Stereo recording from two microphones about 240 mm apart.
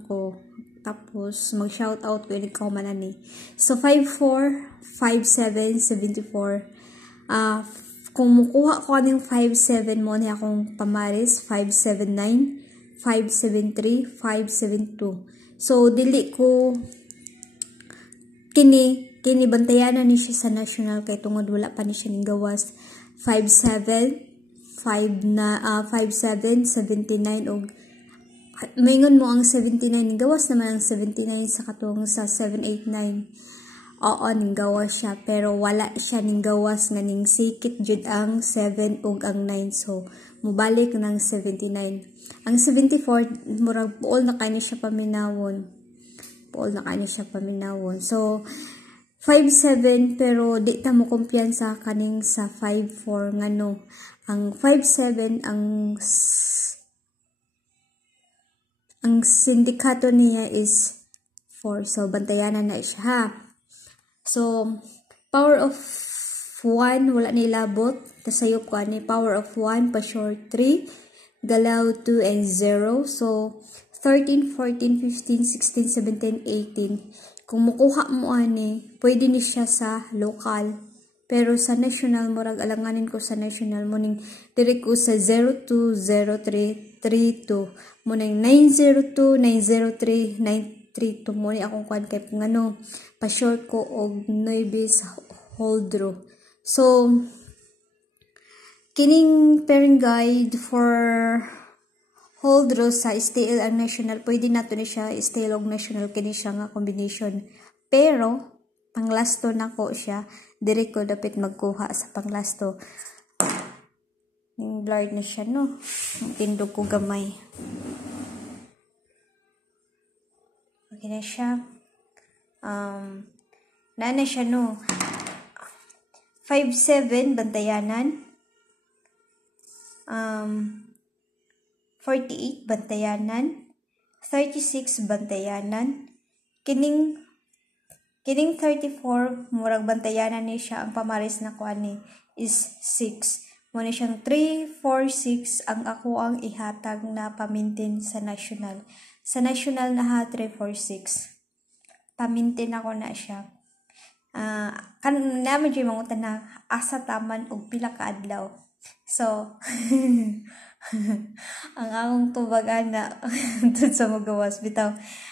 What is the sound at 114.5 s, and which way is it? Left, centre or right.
Speech, centre.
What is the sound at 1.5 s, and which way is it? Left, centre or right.
A woman's voice, centre.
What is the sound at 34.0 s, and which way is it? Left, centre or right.
A woman's voice, centre.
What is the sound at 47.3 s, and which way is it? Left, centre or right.
Speech, centre.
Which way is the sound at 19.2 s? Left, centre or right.
Centre.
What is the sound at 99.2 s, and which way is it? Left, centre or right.
A woman's voice, centre.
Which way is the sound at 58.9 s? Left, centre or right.
Centre.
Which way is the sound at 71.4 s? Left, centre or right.
Centre.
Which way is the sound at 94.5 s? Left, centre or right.
Centre.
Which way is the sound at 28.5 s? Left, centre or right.
Centre.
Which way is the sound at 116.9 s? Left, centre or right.
Centre.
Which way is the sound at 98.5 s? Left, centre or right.
Centre.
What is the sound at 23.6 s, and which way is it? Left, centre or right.
A woman's voice, centre.